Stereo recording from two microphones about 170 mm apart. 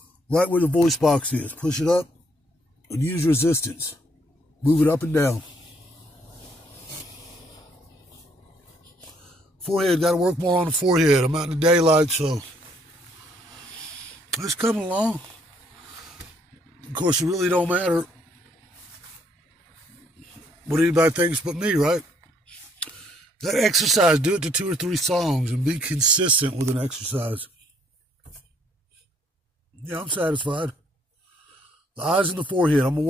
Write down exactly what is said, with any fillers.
right where the voice box is. Push it up and use resistance. Move it up and down. Forehead, got to work more on the forehead. I'm out in the daylight, so it's coming along. Of course, it really don't matter what anybody thinks but me, right? That exercise, do it to two or three songs and be consistent with an exercise. Yeah, I'm satisfied. The eyes and the forehead. I'm going to work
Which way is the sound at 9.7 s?
Centre (ahead or behind).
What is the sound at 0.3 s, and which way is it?
Speech, 10° left (ahead or behind).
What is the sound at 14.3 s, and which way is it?
Speech, centre (ahead or behind).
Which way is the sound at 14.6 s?
10° right (ahead or behind).